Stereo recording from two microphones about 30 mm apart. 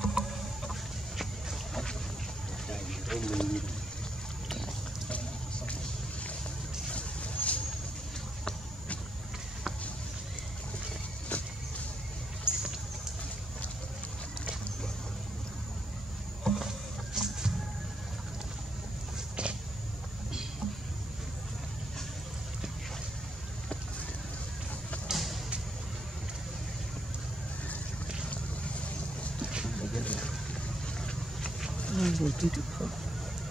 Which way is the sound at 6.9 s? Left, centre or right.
Left.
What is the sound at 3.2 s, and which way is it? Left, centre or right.
Speech, centre.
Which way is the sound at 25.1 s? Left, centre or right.
Centre.